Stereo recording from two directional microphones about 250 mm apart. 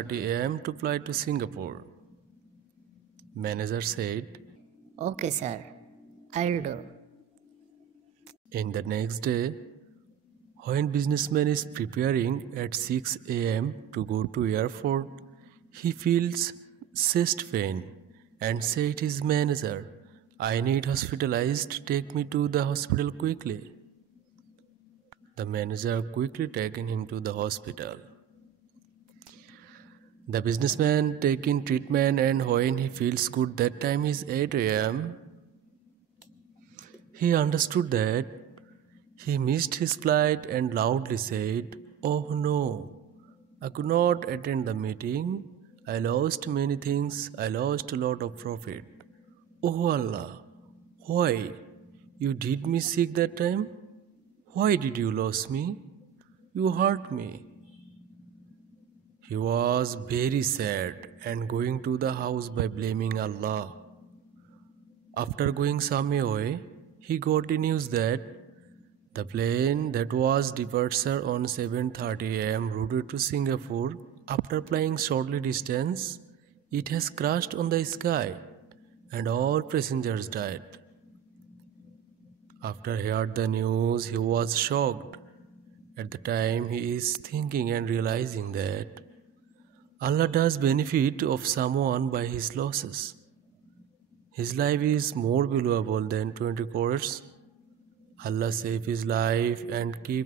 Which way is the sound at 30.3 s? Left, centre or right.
Right.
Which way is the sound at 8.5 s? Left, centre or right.
Right.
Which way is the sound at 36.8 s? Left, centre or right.
Right.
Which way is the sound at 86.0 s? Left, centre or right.
Right.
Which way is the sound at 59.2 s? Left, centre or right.
Right.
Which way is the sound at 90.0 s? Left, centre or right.
Right.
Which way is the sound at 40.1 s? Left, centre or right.
Right.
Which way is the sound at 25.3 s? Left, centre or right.
Right.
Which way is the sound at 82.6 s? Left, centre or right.
Right.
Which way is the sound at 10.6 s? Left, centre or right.
Right.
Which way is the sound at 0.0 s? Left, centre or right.
Right.